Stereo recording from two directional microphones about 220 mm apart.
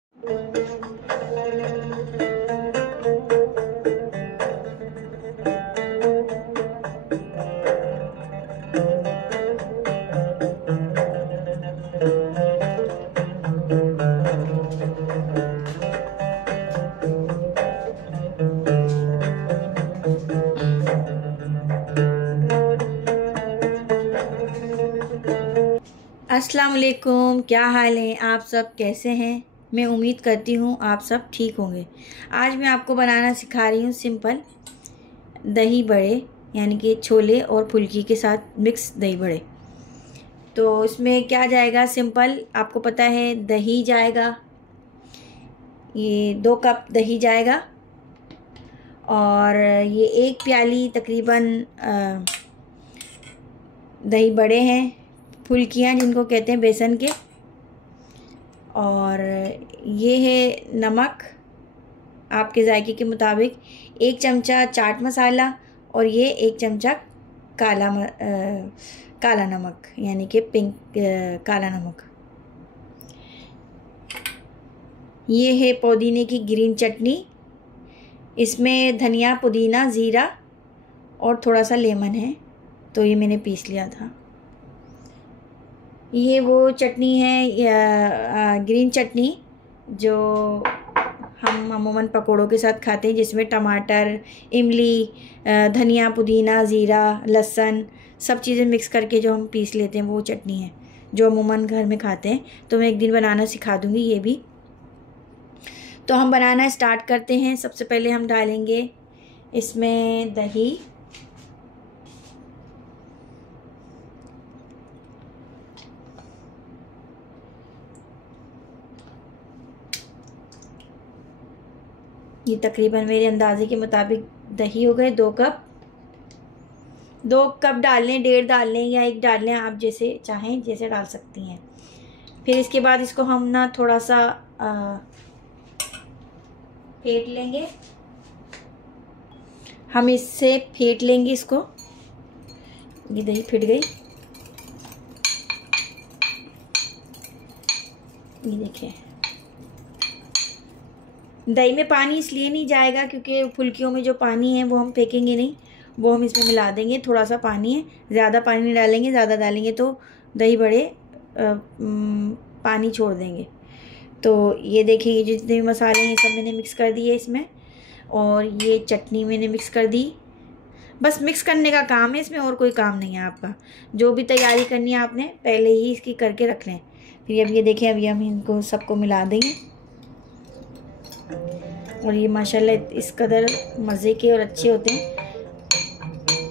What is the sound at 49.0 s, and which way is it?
Speech, 55° left (ahead or behind).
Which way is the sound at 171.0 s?
50° left (ahead or behind).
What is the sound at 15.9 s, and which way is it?
Music, 50° right (ahead or behind).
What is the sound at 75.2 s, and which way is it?
A woman's voice, 40° left (ahead or behind).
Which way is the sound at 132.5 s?
55° left (ahead or behind).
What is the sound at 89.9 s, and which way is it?
Speech, 55° left (ahead or behind).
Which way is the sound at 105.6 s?
35° left (ahead or behind).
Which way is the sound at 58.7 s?
55° left (ahead or behind).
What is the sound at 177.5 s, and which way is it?
A woman's voice, 35° left (ahead or behind).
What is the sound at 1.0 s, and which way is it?
Music, 50° right (ahead or behind).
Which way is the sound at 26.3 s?
50° left (ahead or behind).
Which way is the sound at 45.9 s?
35° left (ahead or behind).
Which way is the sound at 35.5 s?
50° left (ahead or behind).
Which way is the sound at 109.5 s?
55° left (ahead or behind).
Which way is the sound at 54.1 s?
35° left (ahead or behind).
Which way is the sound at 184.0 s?
55° left (ahead or behind).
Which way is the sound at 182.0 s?
50° left (ahead or behind).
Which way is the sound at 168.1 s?
55° left (ahead or behind).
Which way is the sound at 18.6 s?
50° right (ahead or behind).